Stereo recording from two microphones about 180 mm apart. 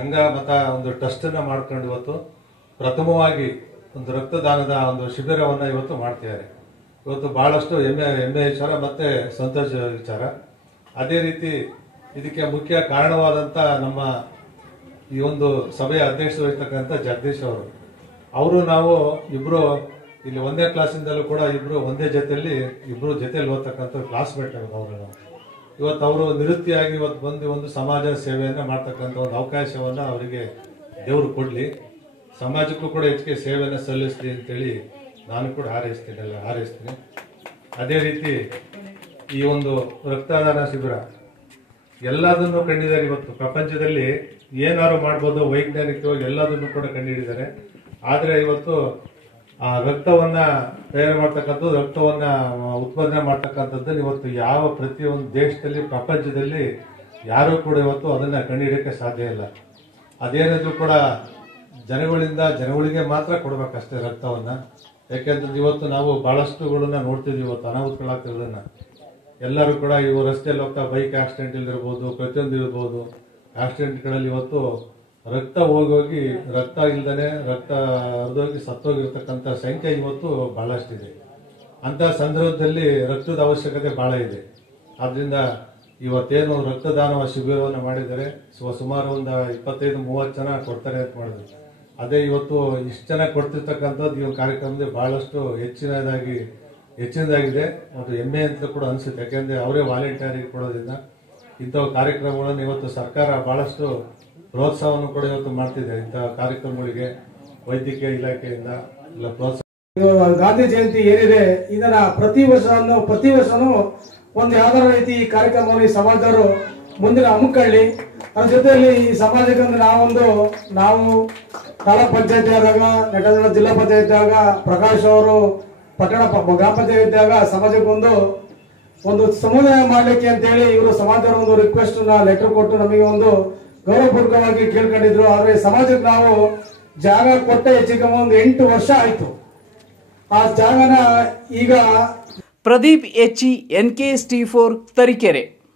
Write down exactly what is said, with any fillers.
ಸಂಘ ಮತ ಒಂದು ಟ್ರಸ್ಟ್ ಅನ್ನ ಮಾಡ್ಕೊಂಡು ಇವತ್ತು ಪ್ರಥಮವಾಗಿ ಒಂದು ರಕ್ತದಾನದ ಒಂದು ಶಿಬಿರವನ್ನ ಇವತ್ತು ಮಾಡ್ತಿದ್ದಾರೆ. ಇವತ್ತು ಬಹಳಷ್ಟು ಹೆಮ್ಮೆ ಹೆಮ್ಮೆ ವಿಚಾರ ಮತ್ತೆ ಸಂತೋಷ ವಿಚಾರ. ಅದೇ ರೀತಿ ಇದಕ್ಕೆ ಮುಖ್ಯ ಕಾರಣವಾದಂತ ನಮ್ಮ ಈ ಒಂದು ಸಭೆಯ ಅಧ್ಯಕ್ಷರಾಗಿರ್ತಕ್ಕಂಥ ಜಗದೀಶ್ ಅವರು ಅವರು ನಾವು ಇಬ್ರು ಇಲ್ಲಿ ಒಂದೇ ಕ್ಲಾಸಿಂದಲೂ ಕೂಡ ಇಬ್ರು ಒಂದೇ ಜೊತೆಯಲ್ಲಿ ಇಬ್ರು ಜೊತೆಯಲ್ಲಿ ಓದ್ತಕ್ಕಂಥ ಕ್ಲಾಸ್ಮೇಟ್ ಅವರು. ಇವತ್ತು ಅವರು ನಿವೃತ್ತಿಯಾಗಿ ಇವತ್ತು ಬಂದು ಒಂದು ಸಮಾಜ ಸೇವೆಯನ್ನ ಮಾಡ್ತಕ್ಕಂಥ ಒಂದು ಅವಕಾಶವನ್ನ ಅವರಿಗೆ ದೇವರು ಕೊಡ್ಲಿ, ಸಮಾಜಕ್ಕೂ ಕೂಡ ಹೆಚ್ಚಿಗೆ ಸೇವೆಯನ್ನ ಸಲ್ಲಿಸಲಿ ಅಂತೇಳಿ ನಾನು ಕೂಡ ಹಾರೈಸ್ತೀನಿ ಎಲ್ಲ ಹಾರೈಸ್ತೀನಿ. ಅದೇ ರೀತಿ ಈ ಒಂದು ರಕ್ತದಾನ ಶಿಬಿರ ಎಲ್ಲದನ್ನು ಕಂಡಿದ್ದಾರೆ. ಇವತ್ತು ಪ್ರಪಂಚದಲ್ಲಿ ಏನಾದ್ರು ಮಾಡ್ಬೋದು ವೈಜ್ಞಾನಿಕವಾಗಿ ಎಲ್ಲದನ್ನು ಕೂಡ ಕಂಡುಹಿಡಿದ್ದಾರೆ. ಆದ್ರೆ ಇವತ್ತು ಆ ರಕ್ತವನ್ನ ತಯಾರು ಮಾಡ್ತಕ್ಕಂಥದ್ದು, ರಕ್ತವನ್ನ ಉತ್ಪಾದನೆ ಮಾಡ್ತಕ್ಕಂಥದ್ದನ್ನು ಇವತ್ತು ಯಾವ ಪ್ರತಿಯೊಂದು ದೇಶದಲ್ಲಿ ಪ್ರಪಂಚದಲ್ಲಿ ಯಾರು ಕೂಡ ಇವತ್ತು ಅದನ್ನ ಕಂಡುಹಿಡಿಯಕ್ಕೆ ಸಾಧ್ಯ ಇಲ್ಲ. ಅದೇನಿದ್ರು ಕೂಡ ಜನಗಳಿಂದ ಜನಗಳಿಗೆ ಮಾತ್ರ ಕೊಡ್ಬೇಕಷ್ಟೇ ರಕ್ತವನ್ನ. ಯಾಕೆಂದ್ರೆ ಇವತ್ತು ನಾವು ಬಹಳಷ್ಟುಗಳನ್ನ ನೋಡ್ತಿದ್ವಿ, ಇವತ್ತು ಅನಾಹುತಗಳಾಗ್ತಿರೋದನ್ನ ಎಲ್ಲರೂ ಕೂಡ ಇವು ರಸ್ತೆಯಲ್ಲಿ ಹೋಗ್ತಾ ಬೈಕ್ ಆಕ್ಸಿಡೆಂಟ್ ಇಲ್ದಿರ್ಬೋದು, ಪ್ರತಿಯೊಂದು ಇರ್ಬೋದು ಆಕ್ಸಿಡೆಂಟ್ಗಳಲ್ಲಿ ಇವತ್ತು ರಕ್ತ ಹೋಗೋಗಿ ರಕ್ತ ಇಲ್ದೇ ರಕ್ತ ಹರಿದೋಗಿ ಸತ್ತೋಗಿರ್ತಕ್ಕಂಥ ಸಂಖ್ಯೆ ಇವತ್ತು ಬಹಳಷ್ಟಿದೆ. ಅಂತ ಸಂದರ್ಭದಲ್ಲಿ ರಕ್ತದ ಅವಶ್ಯಕತೆ ಬಹಳ ಇದೆ. ಆದ್ರಿಂದ ಇವತ್ತೇನು ರಕ್ತದಾನ ಶಿಬಿರವನ್ನು ಮಾಡಿದರೆ ಸುಮಾರು ಒಂದು ಇಪ್ಪತ್ತೈದು ಮೂವತ್ತು ಜನ ಕೊಡ್ತಾರೆ ಅಂತ ಮಾಡಿದ್ರು. ಅದೇ ಇವತ್ತು ಇಷ್ಟು ಜನ ಕೊಡ್ತಿರ್ತಕ್ಕಂಥದ್ದು ಈ ಕಾರ್ಯಕ್ರಮದಲ್ಲಿ ಬಹಳಷ್ಟು ಹೆಚ್ಚಿನದಾಗಿ ಹೆಚ್ಚಿನದಾಗಿದೆ ಮತ್ತು ಹೆಮ್ಮೆ ಅಂತ ಕೂಡ ಅನಿಸುತ್ತೆ. ಯಾಕೆಂದ್ರೆ ಅವರೇ ವಾಲಂಟಿಯರಿಗೆ ಕೊಡೋದ್ರಿಂದ ಇಂಥ ಕಾರ್ಯಕ್ರಮಗಳನ್ನು ಇವತ್ತು ಸರ್ಕಾರ ಬಹಳಷ್ಟು ಪ್ರೋತ್ಸಾಹವನ್ನು ಕೂಡ ಇವತ್ತು ಮಾಡ್ತಿದೆ. ಇಂತಹ ಕಾರ್ಯಕ್ರಮಗಳಿಗೆ ವೈದ್ಯಕೀಯ ಇಲಾಖೆಯಿಂದ ಎಲ್ಲ ಪ್ರೋತ್ಸಾಹ. ಗಾಂಧಿ ಜಯಂತಿ ಏನಿದೆ ಇದನ್ನ ಪ್ರತಿ ವರ್ಷವನ್ನು ಪ್ರತಿ ವರ್ಷನೂ ಒಂದು ಯಾವ್ದಾರ ರೀತಿ ಈ ಕಾರ್ಯಕ್ರಮವನ್ನು ಈ ಸಮಾಜದವರು ಮುಂದಿನ ಹಮ್ಮಿಕೊಳ್ಳಿ. ಅದ್ರ ಜೊತೆಯಲ್ಲಿ ಈ ಸಮಾಜಕ್ಕೆ ನಾವೊಂದು ನಾವು ತಾಲೂಕ್ ಪಂಚಾಯತಿ ಆದಾಗ, ನೆಟ್ಟದಳ್ಳ ಜಿಲ್ಲಾ ಪಂಚಾಯತಿ ಆಗ, ಪ್ರಕಾಶ್ ಅವರು ಪಟ್ಟಣ ಗ್ರಾಮ ಪಂಚಾಯತಿ ಇದ್ದಾಗ ಸಮಾಜಕ್ಕೊಂದು ಒಂದು ಸಮುದಾಯ ಮಾಡ್ಲಿಕ್ಕೆ ಅಂತ ಹೇಳಿ ಇವರು ಸಮಾಜದವರು ಒಂದು ರಿಕ್ವೆಸ್ಟ್ ಲೆಟರ್ ಕೊಟ್ಟು ನಮಗೆ ಒಂದು ಗೌರವಪೂರ್ವಕವಾಗಿ ಕೇಳ್ಕೊಂಡಿದ್ರು. ಆದ್ರೆ ಸಮಾಜಕ್ಕೆ ನಾವು ಜಾಗ ಕೊಟ್ಟ ಹೆಚ್ಚಿಗೆ ಒಂದು ಎಂಟು ವರ್ಷ ಆಯ್ತು. ಆ ಜಾಗನ ಈಗ Pradeep H N K S T four Tarikere.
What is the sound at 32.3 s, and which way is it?
Speech, 40° left (ahead or behind).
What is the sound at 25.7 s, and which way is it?
Speech, 40° left (ahead or behind).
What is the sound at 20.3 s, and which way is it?
A man's voice, 35° left (ahead or behind).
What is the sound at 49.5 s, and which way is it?
A man's voice, 35° left (ahead or behind).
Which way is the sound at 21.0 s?
35° left (ahead or behind).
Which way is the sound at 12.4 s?
35° left (ahead or behind).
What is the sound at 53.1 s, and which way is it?
A man's voice, 35° left (ahead or behind).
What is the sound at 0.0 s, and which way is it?
A man's voice, 40° left (ahead or behind).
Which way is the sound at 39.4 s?
35° left (ahead or behind).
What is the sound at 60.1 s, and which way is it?
A man's voice, 40° left (ahead or behind).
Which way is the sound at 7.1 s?
35° left (ahead or behind).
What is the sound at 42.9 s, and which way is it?
A man's voice, 35° left (ahead or behind).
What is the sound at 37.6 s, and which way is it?
Speech, 35° left (ahead or behind).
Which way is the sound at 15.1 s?
35° left (ahead or behind).